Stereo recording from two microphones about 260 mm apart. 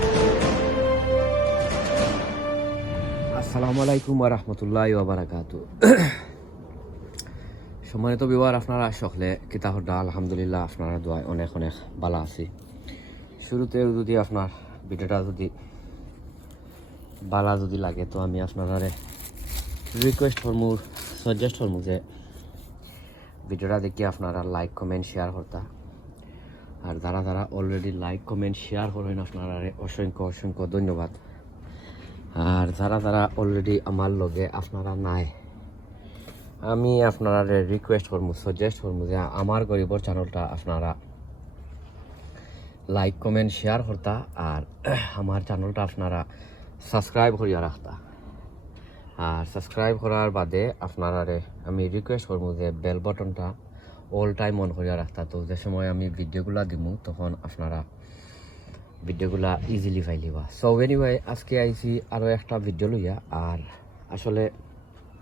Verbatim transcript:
আসসালামু আলাইকুম ওয়া রাহমাতুল্লাহি ওয়া বারাকাতুহু। সম্মানিত বিওয়ার, আপনারা সকলে কিতা হরদা? আলহামদুলিল্লাহ আপনারা দোয়ায় অনেক অনেক ভালো আছি। শুরুতে যদি আপনার ভিডিওটা যদি ভালো যদি লাগে তো আমি আপনারা রিকোয়েস্ট করমু, সাজেস্ট করমু যে ভিডিওটা দেখে আপনারা লাইক কমেন্ট শেয়ার করতা। আর যারা যারা অলরেডি লাইক কমেন্ট শেয়ার করেন আপনারা অসংখ্য অসংখ্য ধন্যবাদ। আর যারা যারা অলরেডি আমার লগে আপনারা নাই, আমি আপনারা রিকোয়েস্ট করবো, সাজেস্ট করবো যে আমার গরিবর চ্যানেলটা আপনারা লাইক কমেন্ট শেয়ার করতা আর আমার চ্যানেলটা আপনারা সাবস্ক্রাইব করিয়া রাখতা। আর সাবস্ক্রাইব করার বাদে আপনারা আমি রিকোয়েস্ট করবো যে বেল বটনটা অল টাইম অন করিয়া রাখতা, তো যে সময় আমি ভিডিওগুলা দিমু তখন আপনারা ভিডিওগুলা ইজিলি পাই লিবা। সো এনিওয়ে আজকে আইছি আরও একটা ভিডিও লইয়া। আর আসলে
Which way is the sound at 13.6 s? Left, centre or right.
Centre.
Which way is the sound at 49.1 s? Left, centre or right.
Centre.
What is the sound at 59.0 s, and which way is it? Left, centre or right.
Speech, centre.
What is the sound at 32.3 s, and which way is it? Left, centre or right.
Speech, centre.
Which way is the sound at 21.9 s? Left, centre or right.
Centre.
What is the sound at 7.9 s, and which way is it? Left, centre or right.
Speech, centre.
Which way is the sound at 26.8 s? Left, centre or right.
Centre.